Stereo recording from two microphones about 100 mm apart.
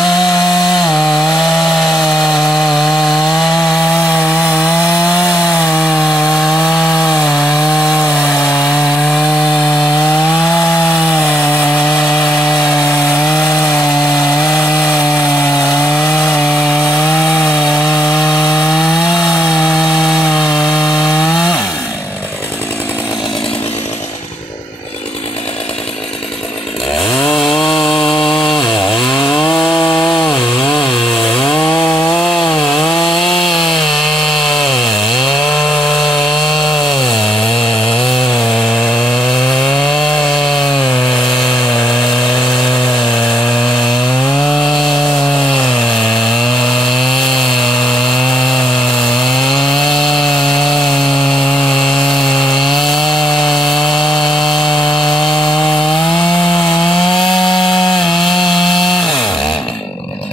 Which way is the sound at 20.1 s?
Centre (ahead or behind).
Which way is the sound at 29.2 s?
5° left (ahead or behind).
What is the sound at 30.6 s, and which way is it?
Chainsaw, 5° left (ahead or behind).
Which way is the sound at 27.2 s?
5° left (ahead or behind).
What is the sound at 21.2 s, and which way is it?
Chainsaw, 5° right (ahead or behind).